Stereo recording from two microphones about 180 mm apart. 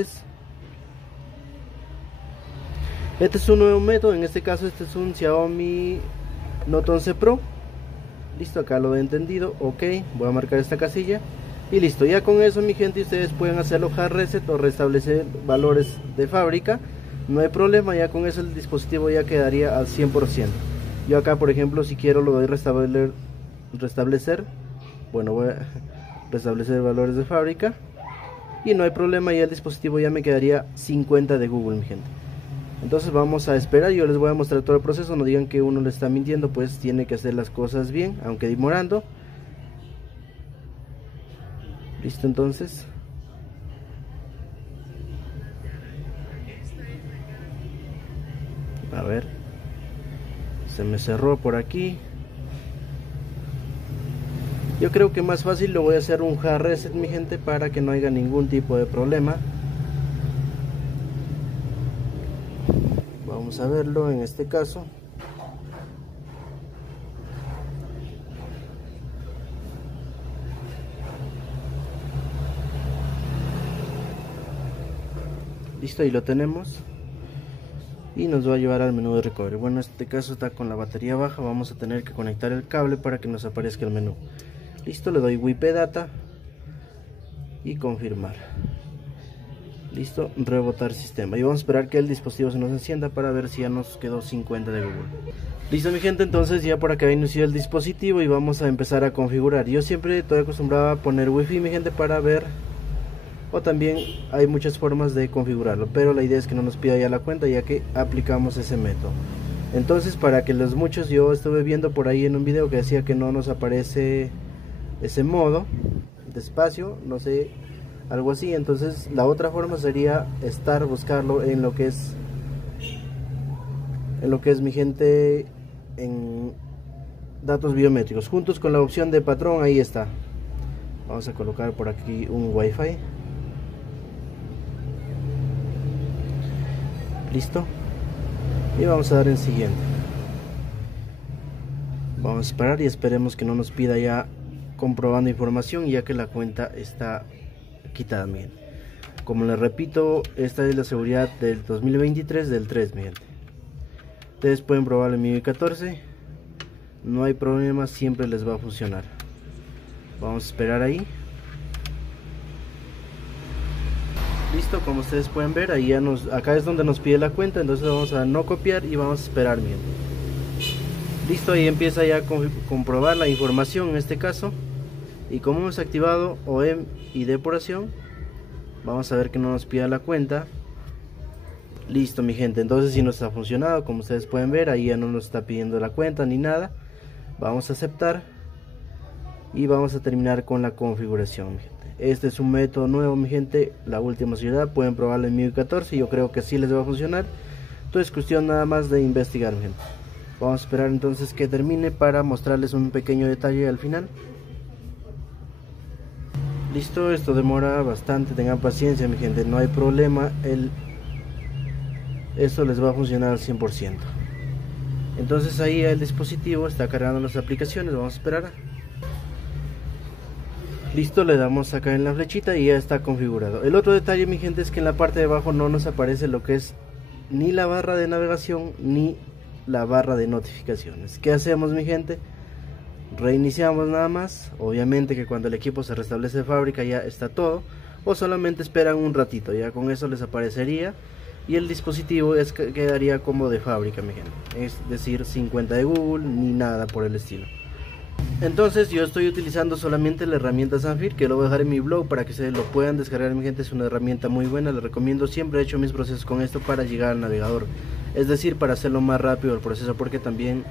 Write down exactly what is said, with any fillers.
Este es un nuevo método, en este caso este es un Xiaomi Note once Pro. Listo, acá lo he entendido, ok, voy a marcar esta casilla y listo. Ya con eso, mi gente, ustedes pueden hacerlo hard reset o restablecer valores de fábrica, no hay problema. Ya con eso el dispositivo ya quedaría al cien por ciento. Yo acá, por ejemplo, si quiero lo doy restablecer, restablecer bueno, voy a restablecer valores de fábrica y no hay problema, ya el dispositivo ya me quedaría cincuenta de Google, mi gente. Entonces vamos a esperar, yo les voy a mostrar todo el proceso, no digan que uno le está mintiendo, pues tiene que hacer las cosas bien, aunque demorando. Listo, entonces a ver, se me cerró por aquí. Yo creo que más fácil lo voy a hacer un hard reset, mi gente, para que no haya ningún tipo de problema. Vamos a verlo en este caso. Listo, ahí lo tenemos. Y nos va a llevar al menú de recovery. Bueno, en este caso está con la batería baja, vamos a tener que conectar el cable para que nos aparezca el menú. Listo, le doy W I P data y confirmar. Listo, rebotar sistema y vamos a esperar que el dispositivo se nos encienda para ver si ya nos quedó cincuenta de Google. Listo, mi gente, entonces ya por acá inició el dispositivo y vamos a empezar a configurar. Yo siempre estoy acostumbrado a poner Wi-Fi, mi gente, para ver, o también hay muchas formas de configurarlo, pero la idea es que no nos pida ya la cuenta, ya que aplicamos ese método. Entonces, para que los muchos, yo estuve viendo por ahí en un video que decía que no nos aparece ese modo de espacio, no sé, algo así. Entonces la otra forma sería estar buscarlo en lo que es en lo que es mi gente en datos biométricos, juntos con la opción de patrón. Ahí está, vamos a colocar por aquí un Wi-Fi. Listo, y vamos a dar en siguiente. Vamos a esperar y esperemos que no nos pida ya comprobando información, ya que la cuenta está quitada. Bien, como les repito, esta es la seguridad del dos mil veintitrés del tres, mi gente. Ustedes pueden probar el M I U I catorce, no hay problema, siempre les va a funcionar. Vamos a esperar ahí. Listo, como ustedes pueden ver, ahí ya nos, acá es donde nos pide la cuenta, entonces vamos a no copiar y vamos a esperar, mi gente. Listo, ahí empieza ya a comprobar la información en este caso. Y como hemos activado O E M y depuración, vamos a ver que no nos pida la cuenta. Listo, mi gente, entonces si nos ha funcionado, como ustedes pueden ver, ahí ya no nos está pidiendo la cuenta ni nada. Vamos a aceptar y vamos a terminar con la configuración, mi gente. Este es un método nuevo, mi gente, la última seguridad. Pueden probarlo en M I U I catorce, yo creo que sí les va a funcionar. Entonces es cuestión nada más de investigar, mi gente. Vamos a esperar entonces que termine para mostrarles un pequeño detalle al final. Listo, esto demora bastante, tengan paciencia, mi gente, no hay problema, el, esto les va a funcionar al cien por ciento. Entonces ahí el dispositivo está cargando las aplicaciones, vamos a esperar. Listo, le damos acá en la flechita y ya está configurado. El otro detalle, mi gente, es que en la parte de abajo no nos aparece lo que es ni la barra de navegación ni la barra de notificaciones. ¿Qué hacemos, mi gente? Reiniciamos nada más, obviamente que cuando el equipo se restablece de fábrica ya está todo, o solamente esperan un ratito, ya con eso les aparecería y el dispositivo es, quedaría como de fábrica, mi gente, es decir, cincuenta de Google ni nada por el estilo. Entonces yo estoy utilizando solamente la herramienta Zamfir, que lo voy a dejar en mi blog para que se lo puedan descargar, mi gente. Es una herramienta muy buena, les recomiendo, siempre he hecho mis procesos con esto para llegar al navegador, es decir, para hacerlo más rápido el proceso, porque también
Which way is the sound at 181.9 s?
Centre (ahead or behind).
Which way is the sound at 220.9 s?
10° left (ahead or behind).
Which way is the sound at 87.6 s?
10° left (ahead or behind).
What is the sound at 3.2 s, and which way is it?
Speech, 10° left (ahead or behind).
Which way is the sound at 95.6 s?
Centre (ahead or behind).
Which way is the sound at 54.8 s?
10° left (ahead or behind).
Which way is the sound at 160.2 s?
10° left (ahead or behind).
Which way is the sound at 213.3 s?
15° left (ahead or behind).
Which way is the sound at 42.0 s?
10° left (ahead or behind).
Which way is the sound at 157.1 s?
10° left (ahead or behind).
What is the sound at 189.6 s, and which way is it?
Speech, 10° left (ahead or behind).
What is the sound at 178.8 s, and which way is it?
Speech, 5° left (ahead or behind).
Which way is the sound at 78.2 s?
15° left (ahead or behind).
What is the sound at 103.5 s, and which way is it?
Speech, 15° left (ahead or behind).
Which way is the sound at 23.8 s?
10° left (ahead or behind).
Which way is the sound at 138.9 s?
15° left (ahead or behind).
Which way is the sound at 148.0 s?
15° left (ahead or behind).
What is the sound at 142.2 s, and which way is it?
Speech, 20° left (ahead or behind).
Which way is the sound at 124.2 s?
15° left (ahead or behind).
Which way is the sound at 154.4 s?
5° left (ahead or behind).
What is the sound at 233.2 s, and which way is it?
Speech, 15° left (ahead or behind).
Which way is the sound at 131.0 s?
15° left (ahead or behind).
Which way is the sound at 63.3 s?
15° left (ahead or behind).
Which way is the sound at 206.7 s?
Centre (ahead or behind).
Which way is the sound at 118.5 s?
15° left (ahead or behind).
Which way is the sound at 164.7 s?
Centre (ahead or behind).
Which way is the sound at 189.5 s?
10° left (ahead or behind).